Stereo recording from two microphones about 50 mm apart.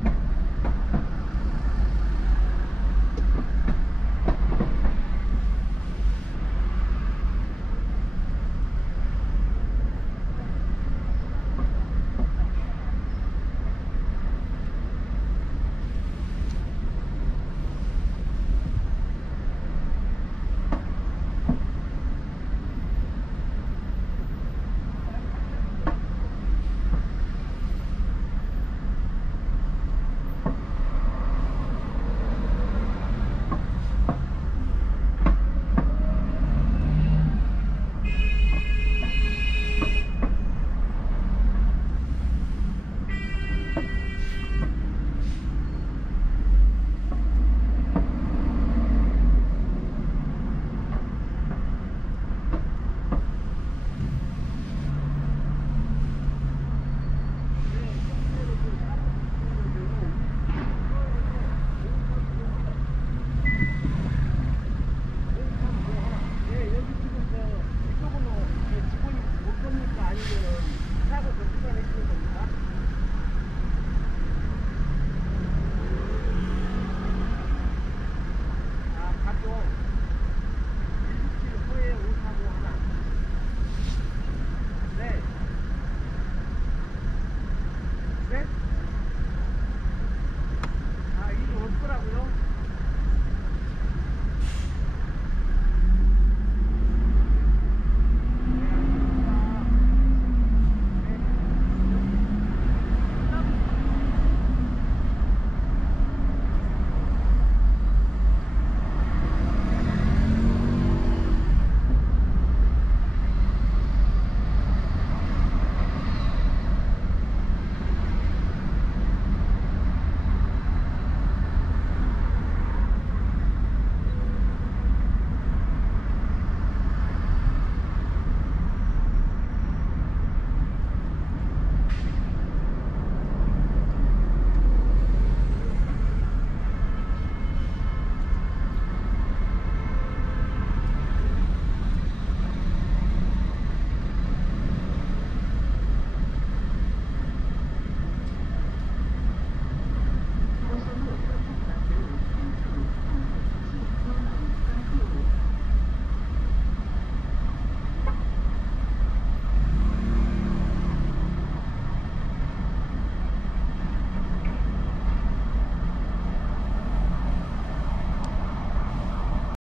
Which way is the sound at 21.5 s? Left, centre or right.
Left.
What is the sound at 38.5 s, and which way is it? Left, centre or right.
Train, centre.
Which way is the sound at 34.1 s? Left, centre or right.
Left.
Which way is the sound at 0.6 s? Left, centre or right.
Centre.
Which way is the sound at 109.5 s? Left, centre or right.
Centre.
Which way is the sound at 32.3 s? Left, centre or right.
Centre.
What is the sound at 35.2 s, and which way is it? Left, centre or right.
Train, centre.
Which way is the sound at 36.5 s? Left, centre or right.
Centre.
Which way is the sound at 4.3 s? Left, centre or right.
Centre.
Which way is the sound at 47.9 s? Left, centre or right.
Centre.